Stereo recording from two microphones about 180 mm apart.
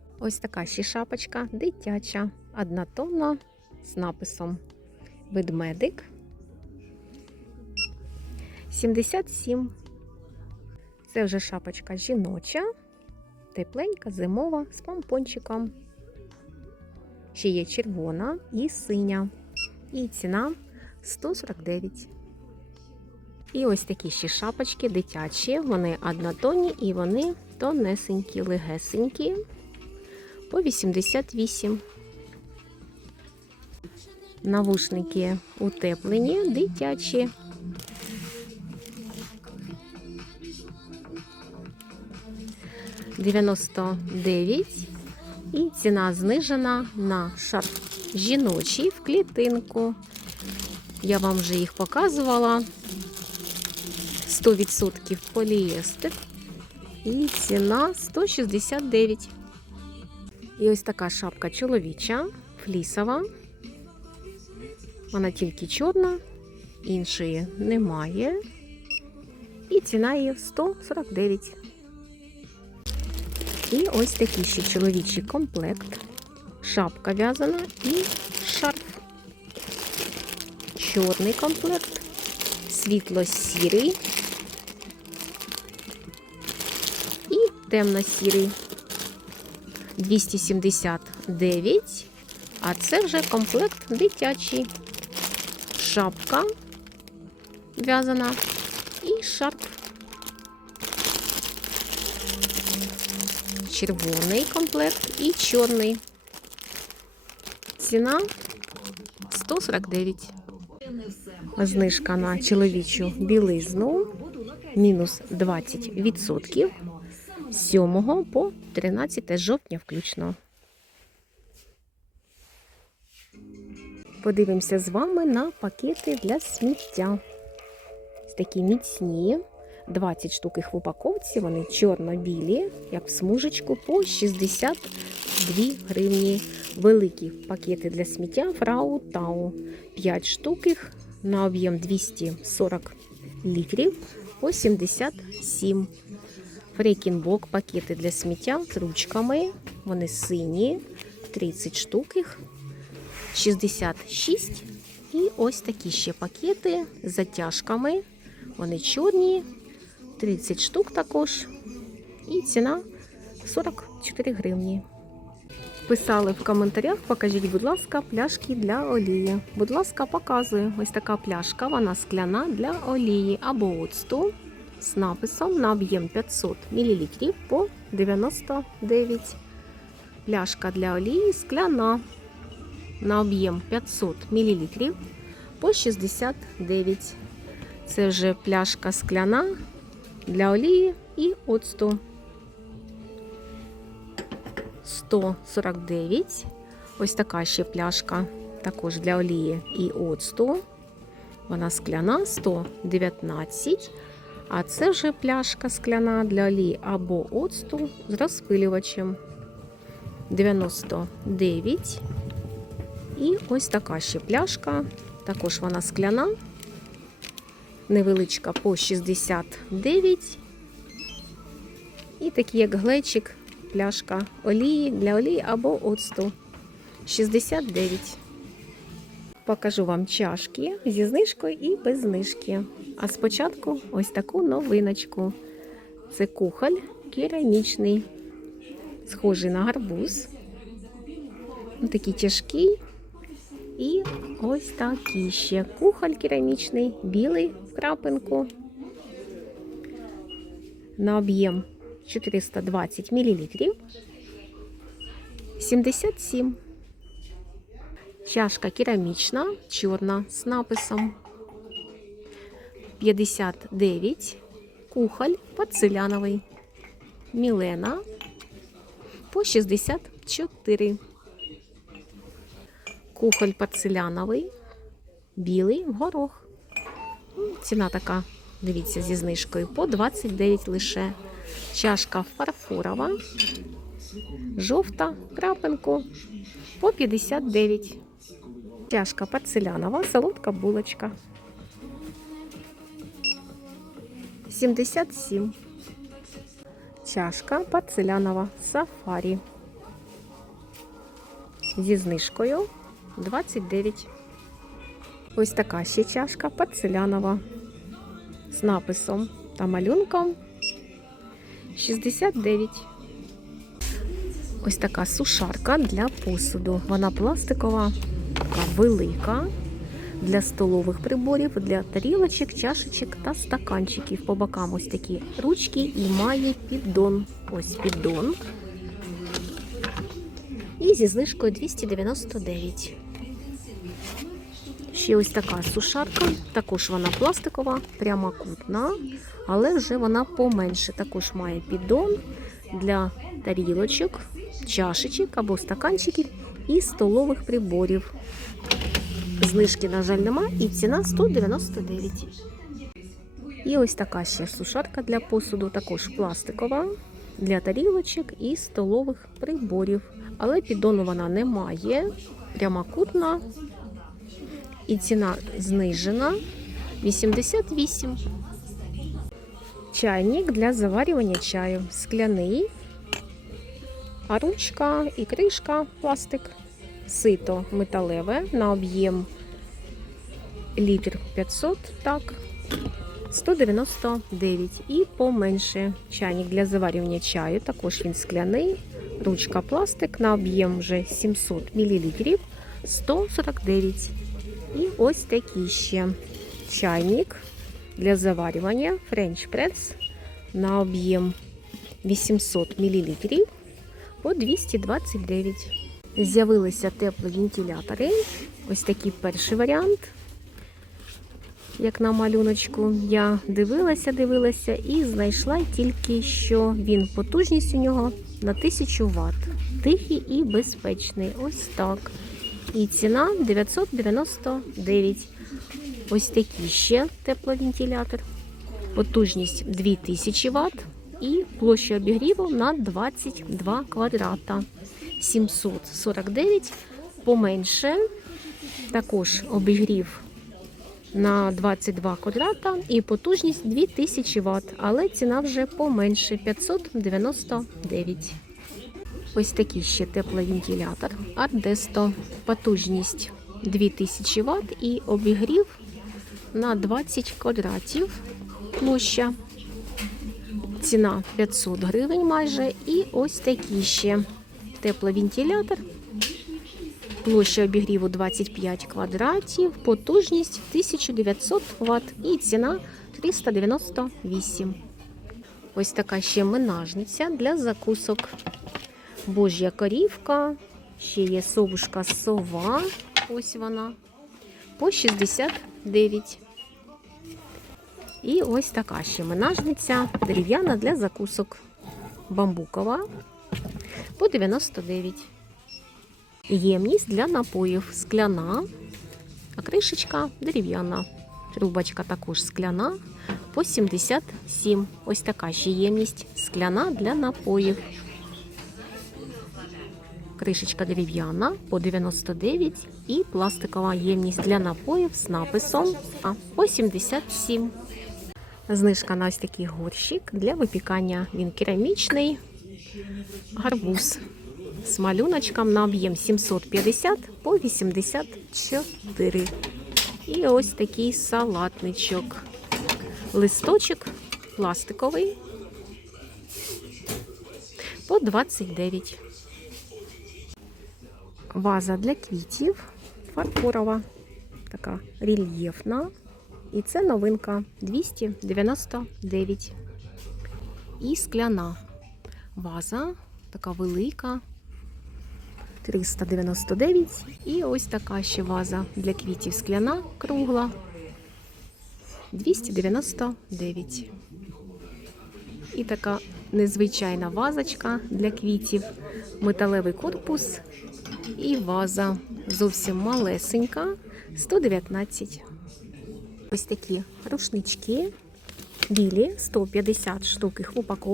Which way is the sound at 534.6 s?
5° right (ahead or behind).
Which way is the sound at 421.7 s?
5° left (ahead or behind).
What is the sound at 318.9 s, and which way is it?
A woman's voice, 5° right (ahead or behind).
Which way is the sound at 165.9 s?
5° right (ahead or behind).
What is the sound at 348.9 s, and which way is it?
Speech, 15° right (ahead or behind).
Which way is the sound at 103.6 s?
Centre (ahead or behind).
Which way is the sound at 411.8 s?
10° right (ahead or behind).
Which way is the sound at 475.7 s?
5° right (ahead or behind).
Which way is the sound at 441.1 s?
5° right (ahead or behind).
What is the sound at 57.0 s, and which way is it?
A woman's voice, 15° right (ahead or behind).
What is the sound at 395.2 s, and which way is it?
Speech, 10° right (ahead or behind).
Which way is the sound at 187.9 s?
5° right (ahead or behind).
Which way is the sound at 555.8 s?
15° right (ahead or behind).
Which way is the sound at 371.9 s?
Centre (ahead or behind).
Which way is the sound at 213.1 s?
5° right (ahead or behind).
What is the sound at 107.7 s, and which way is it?
Speech, 10° right (ahead or behind).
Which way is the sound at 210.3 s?
Centre (ahead or behind).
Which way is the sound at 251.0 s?
Centre (ahead or behind).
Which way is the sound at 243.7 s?
5° right (ahead or behind).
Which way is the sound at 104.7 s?
Centre (ahead or behind).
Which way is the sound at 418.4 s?
10° right (ahead or behind).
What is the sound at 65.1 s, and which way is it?
Speech, centre (ahead or behind).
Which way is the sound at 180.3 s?
5° right (ahead or behind).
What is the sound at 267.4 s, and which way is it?
Speech, 5° left (ahead or behind).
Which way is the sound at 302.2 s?
10° right (ahead or behind).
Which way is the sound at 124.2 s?
15° right (ahead or behind).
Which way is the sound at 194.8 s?
Centre (ahead or behind).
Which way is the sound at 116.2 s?
5° right (ahead or behind).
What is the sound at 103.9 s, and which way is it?
Speech, 20° right (ahead or behind).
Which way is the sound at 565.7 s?
Centre (ahead or behind).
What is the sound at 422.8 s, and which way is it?
Speech, 10° right (ahead or behind).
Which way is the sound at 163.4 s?
5° right (ahead or behind).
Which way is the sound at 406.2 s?
15° right (ahead or behind).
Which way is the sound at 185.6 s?
25° right (ahead or behind).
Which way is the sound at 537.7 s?
5° right (ahead or behind).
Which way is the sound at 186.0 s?
20° right (ahead or behind).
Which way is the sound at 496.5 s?
10° right (ahead or behind).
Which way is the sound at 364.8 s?
Centre (ahead or behind).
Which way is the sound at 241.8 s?
5° right (ahead or behind).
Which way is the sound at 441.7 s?
Centre (ahead or behind).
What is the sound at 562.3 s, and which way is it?
A woman's voice, centre (ahead or behind).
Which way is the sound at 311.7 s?
10° right (ahead or behind).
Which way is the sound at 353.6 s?
10° right (ahead or behind).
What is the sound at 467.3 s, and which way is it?
Speech, centre (ahead or behind).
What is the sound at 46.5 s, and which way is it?
A woman's voice, 5° right (ahead or behind).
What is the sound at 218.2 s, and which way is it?
Speech, centre (ahead or behind).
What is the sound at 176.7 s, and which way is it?
Speech, 25° right (ahead or behind).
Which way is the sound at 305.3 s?
15° right (ahead or behind).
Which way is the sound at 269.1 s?
5° left (ahead or behind).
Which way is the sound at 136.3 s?
40° right (ahead or behind).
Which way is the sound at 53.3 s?
30° right (ahead or behind).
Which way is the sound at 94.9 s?
20° right (ahead or behind).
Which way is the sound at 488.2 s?
5° right (ahead or behind).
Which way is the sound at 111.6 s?
5° right (ahead or behind).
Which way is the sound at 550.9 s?
Centre (ahead or behind).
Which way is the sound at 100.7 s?
20° right (ahead or behind).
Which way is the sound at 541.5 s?
15° right (ahead or behind).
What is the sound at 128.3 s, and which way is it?
Speech, 10° right (ahead or behind).